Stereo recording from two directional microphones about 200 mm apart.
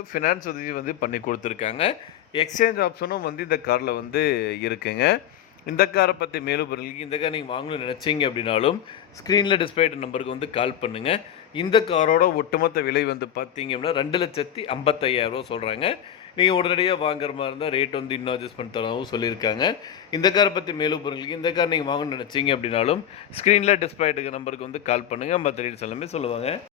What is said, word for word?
Finance உதவி வந்து பண்ணி கொடுத்துருக்காங்க. எக்ஸ்சேஞ்ச் ஆப்ஷனும் வந்து இந்த காரில் வந்து இருக்குங்க. இந்த காரை பற்றி மேலும் பொருளுக்கு இந்த கார் நீங்கள் வாங்கணும்னு நினச்சிங்க அப்படின்னாலும் ஸ்க்ரீனில் டிஸ்பிளே நம்பருக்கு வந்து கால் பண்ணுங்கள். இந்த காரோட ஒட்டுமொத்த விலை வந்து பார்த்தீங்க அப்படின்னா ரெண்டு லட்சத்தி ஐம்பத்தையாயிரரூவா சொல்கிறாங்க. நீங்கள் உடனடியாக வாங்குற மாதிரி இருந்தால் ரேட் வந்து இன்னும் அட்ஜஸ்ட் பண்ணி தரவும் சொல்லியிருக்காங்க. இந்த காரை பற்றி மேலும் பொருளுக்கு இந்த கார் நீங்கள் வாங்கணும்னு நினச்சிங்க அப்படின்னாலும் ஸ்க்ரீனில் டிஸ்பிளே நம்பருக்கு வந்து கால் பண்ணுங்கள். மற்ற ரேட்ஸ் எல்லாமே சொல்லுவாங்க.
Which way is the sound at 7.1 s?
25° left (ahead or behind).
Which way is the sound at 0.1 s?
40° left (ahead or behind).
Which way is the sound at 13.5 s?
30° left (ahead or behind).